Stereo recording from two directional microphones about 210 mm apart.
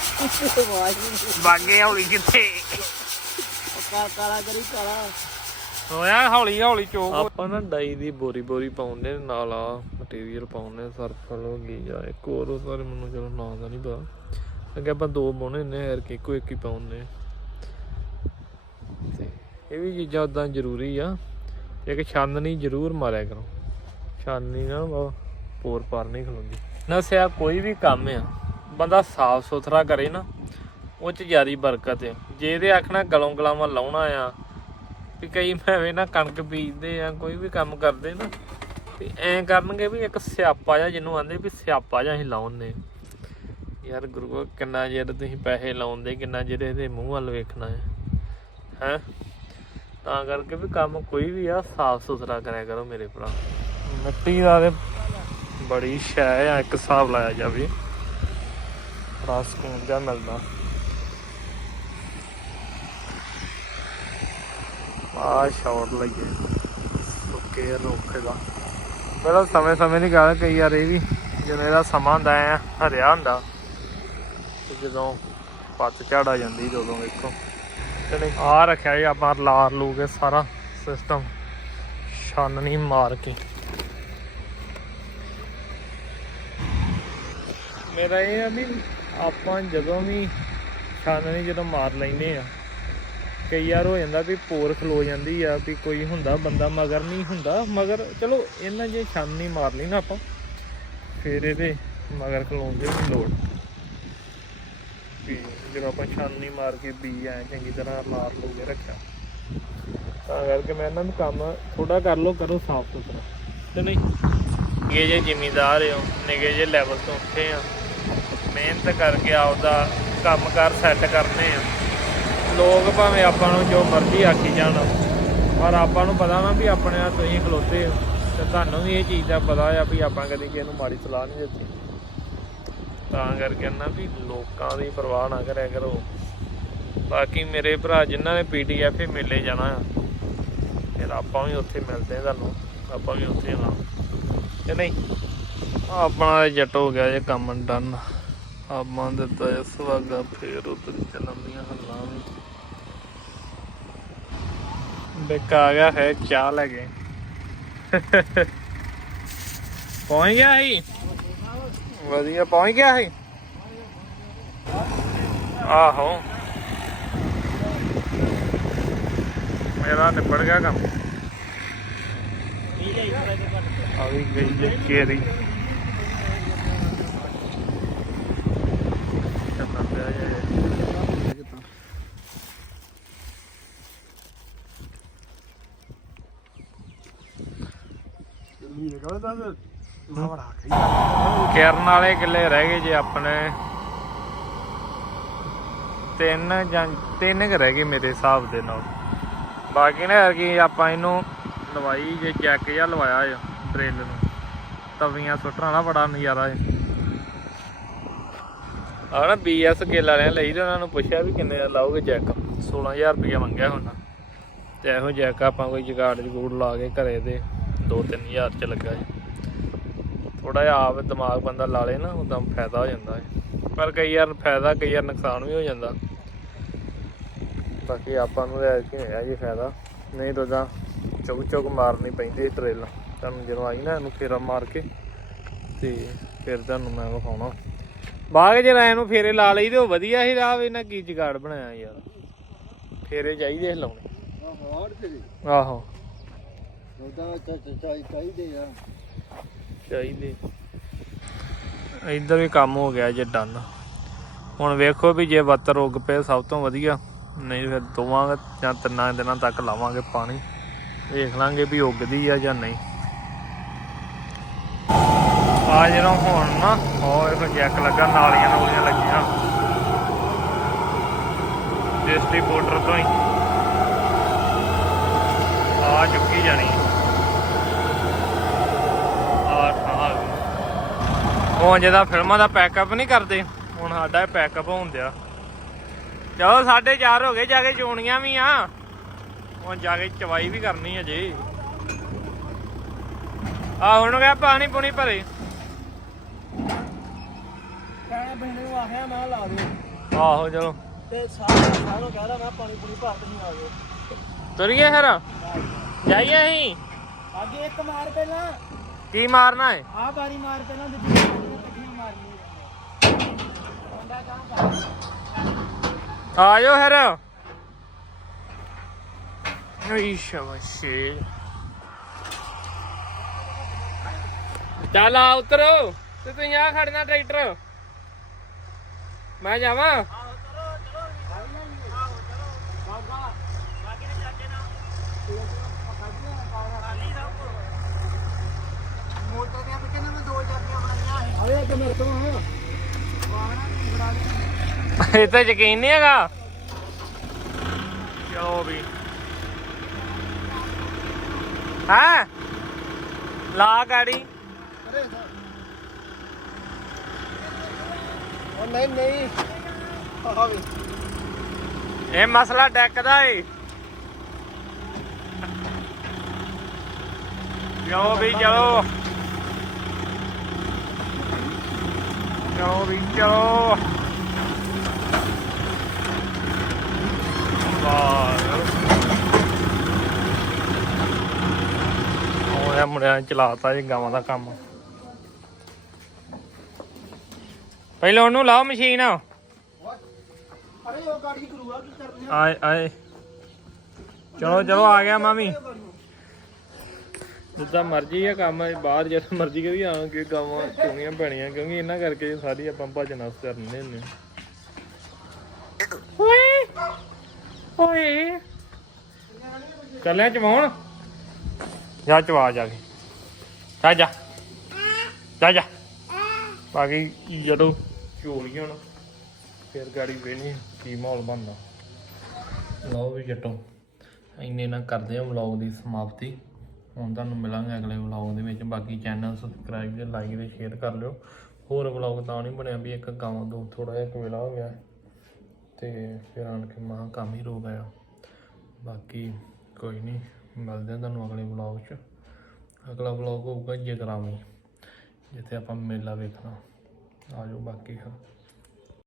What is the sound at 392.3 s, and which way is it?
Speech, 5° left (ahead or behind).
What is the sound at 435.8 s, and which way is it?
A man's voice, 15° left (ahead or behind).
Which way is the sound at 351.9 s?
15° left (ahead or behind).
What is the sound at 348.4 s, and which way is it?
Vehicle, 5° left (ahead or behind).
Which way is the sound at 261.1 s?
20° left (ahead or behind).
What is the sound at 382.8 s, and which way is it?
Speech, 5° left (ahead or behind).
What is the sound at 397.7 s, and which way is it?
Speech, 25° left (ahead or behind).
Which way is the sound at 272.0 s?
5° left (ahead or behind).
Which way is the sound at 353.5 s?
10° left (ahead or behind).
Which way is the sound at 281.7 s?
5° left (ahead or behind).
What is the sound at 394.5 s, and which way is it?
Speech, 15° left (ahead or behind).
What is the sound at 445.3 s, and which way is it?
A man's voice, 10° left (ahead or behind).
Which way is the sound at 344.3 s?
50° left (ahead or behind).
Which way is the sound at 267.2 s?
Centre (ahead or behind).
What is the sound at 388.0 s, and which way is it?
Speech, 5° left (ahead or behind).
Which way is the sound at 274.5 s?
5° left (ahead or behind).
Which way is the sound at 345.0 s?
15° left (ahead or behind).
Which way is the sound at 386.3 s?
45° left (ahead or behind).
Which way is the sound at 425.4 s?
10° left (ahead or behind).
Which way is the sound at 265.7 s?
5° left (ahead or behind).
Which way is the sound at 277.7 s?
5° left (ahead or behind).